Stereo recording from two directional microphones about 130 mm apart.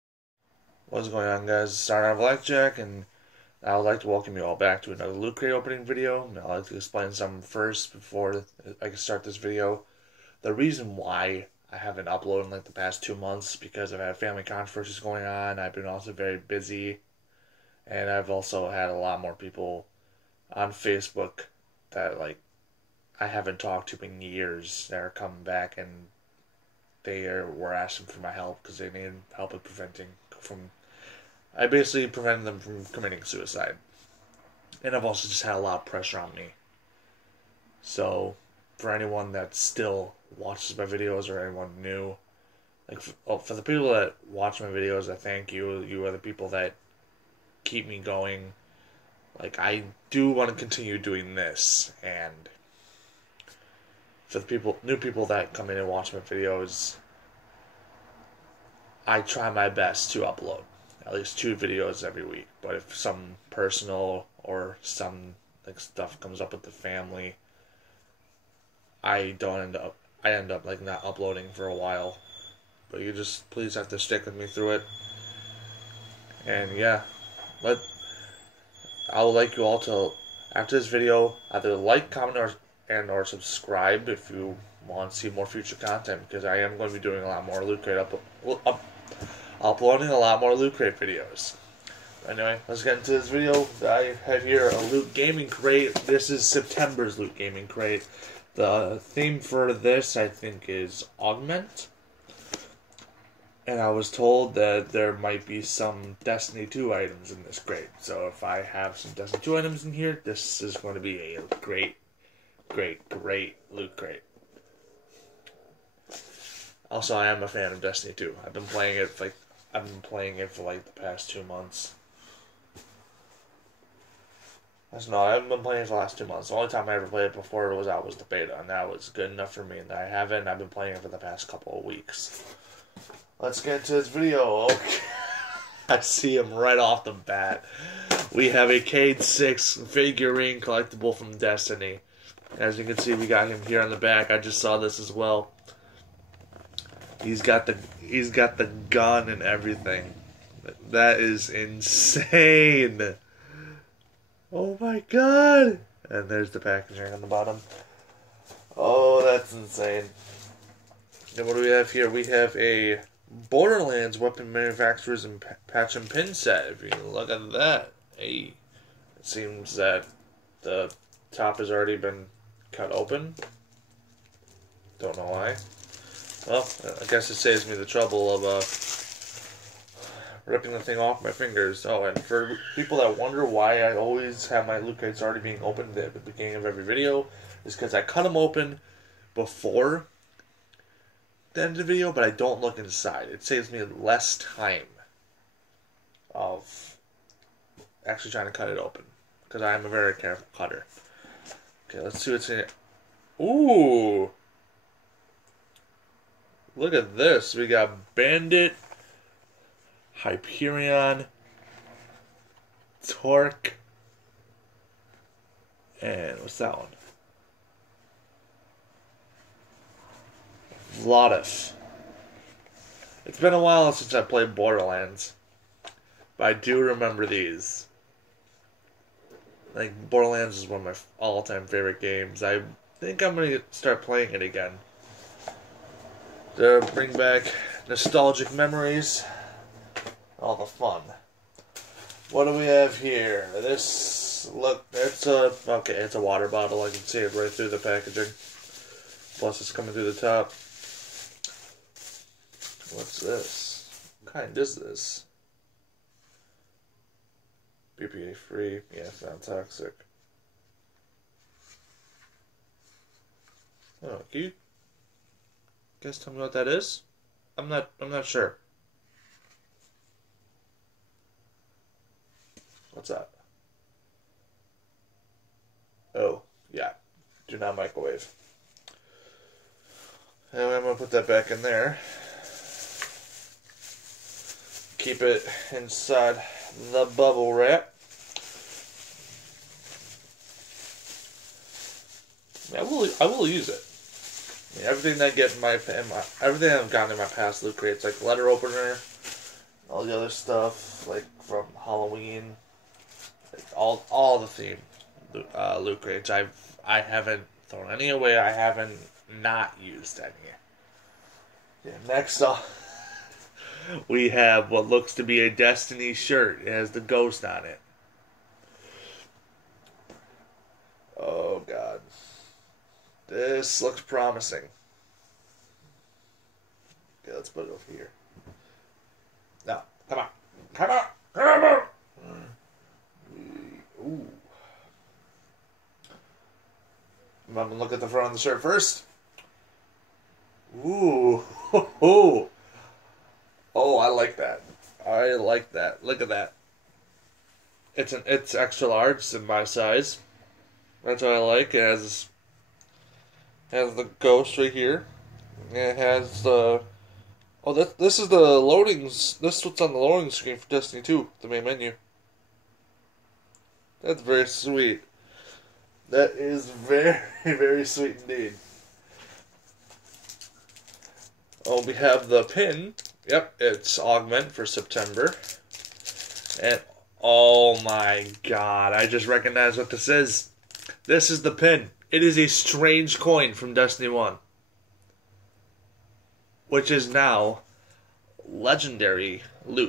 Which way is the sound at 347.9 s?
90° right.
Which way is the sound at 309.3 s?
45° right (ahead or behind).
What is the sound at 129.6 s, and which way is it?
Speech, 35° right (ahead or behind).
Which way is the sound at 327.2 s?
25° right (ahead or behind).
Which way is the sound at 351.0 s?
70° right (ahead or behind).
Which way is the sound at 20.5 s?
50° right (ahead or behind).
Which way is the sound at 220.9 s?
90° right.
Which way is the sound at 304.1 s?
35° right (ahead or behind).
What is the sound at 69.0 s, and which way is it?
Speech, 55° right (ahead or behind).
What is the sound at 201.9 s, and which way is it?
Speech, 40° right (ahead or behind).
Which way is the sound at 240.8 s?
20° right (ahead or behind).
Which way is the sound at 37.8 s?
65° right (ahead or behind).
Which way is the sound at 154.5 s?
50° right (ahead or behind).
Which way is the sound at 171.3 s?
40° right (ahead or behind).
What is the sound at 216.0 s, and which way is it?
Speech, 75° right (ahead or behind).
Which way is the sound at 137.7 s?
50° right (ahead or behind).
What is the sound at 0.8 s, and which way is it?
Speech, 55° right (ahead or behind).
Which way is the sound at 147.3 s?
60° right (ahead or behind).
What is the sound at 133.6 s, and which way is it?
Speech, 25° right (ahead or behind).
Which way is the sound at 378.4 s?
70° right (ahead or behind).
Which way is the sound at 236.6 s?
40° right (ahead or behind).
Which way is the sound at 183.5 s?
25° right (ahead or behind).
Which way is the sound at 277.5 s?
25° right (ahead or behind).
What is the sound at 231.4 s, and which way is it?
Speech, 50° right (ahead or behind).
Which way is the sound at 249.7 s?
40° right (ahead or behind).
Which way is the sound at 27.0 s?
50° right (ahead or behind).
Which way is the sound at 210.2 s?
90° right.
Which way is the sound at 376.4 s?
30° right (ahead or behind).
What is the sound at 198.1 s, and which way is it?
Speech, 40° right (ahead or behind).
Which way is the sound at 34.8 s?
60° right (ahead or behind).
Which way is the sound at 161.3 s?
25° right (ahead or behind).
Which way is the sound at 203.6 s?
45° right (ahead or behind).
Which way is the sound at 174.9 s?
40° right (ahead or behind).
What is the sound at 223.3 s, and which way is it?
Speech, 65° right (ahead or behind).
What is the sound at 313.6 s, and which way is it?
Speech, 55° right (ahead or behind).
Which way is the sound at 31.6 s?
55° right (ahead or behind).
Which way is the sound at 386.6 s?
75° right (ahead or behind).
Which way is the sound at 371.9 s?
40° right (ahead or behind).